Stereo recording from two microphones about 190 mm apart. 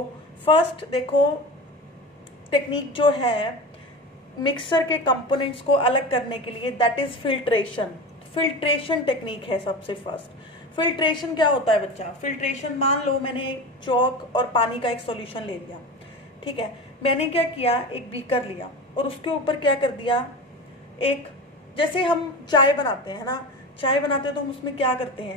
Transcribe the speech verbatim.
First देखो technique जो है मिक्सर के कंपोनेंट्स को अलग करने के लिए, that is filtration. Filtration technique है सबसे फर्स्ट। फिल्ट्रेशन क्या होता है बच्चा? फिल्ट्रेशन, मान लो मैंने चौक और पानी का एक सॉल्यूशन ले लिया, ठीक है। मैंने क्या किया, एक बीकर लिया और उसके ऊपर क्या कर दिया, एक जैसे हम चाय बनाते हैं ना, चाय बनाते हैं तो हम उसमें क्या करते हैं,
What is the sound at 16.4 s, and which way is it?
A woman's voice, 25° left (ahead or behind).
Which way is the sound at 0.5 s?
30° left (ahead or behind).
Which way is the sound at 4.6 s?
25° left (ahead or behind).